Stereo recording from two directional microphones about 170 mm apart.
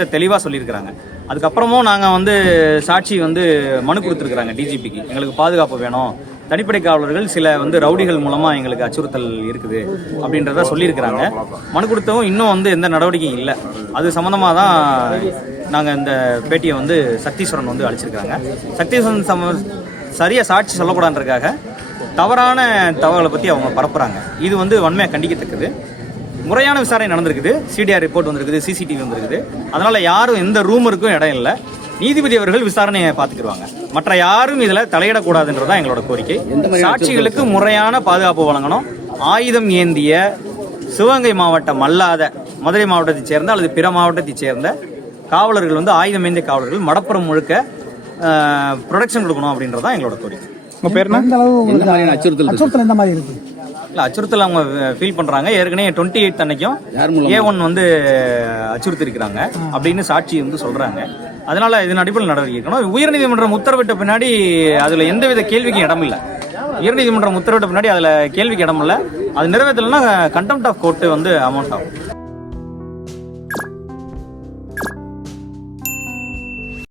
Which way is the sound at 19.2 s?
Centre (ahead or behind).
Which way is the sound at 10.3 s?
Centre (ahead or behind).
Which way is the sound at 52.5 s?
35° left (ahead or behind).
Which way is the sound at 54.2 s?
Centre (ahead or behind).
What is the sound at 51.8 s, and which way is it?
A man's voice, 65° right (ahead or behind).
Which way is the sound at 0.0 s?
Centre (ahead or behind).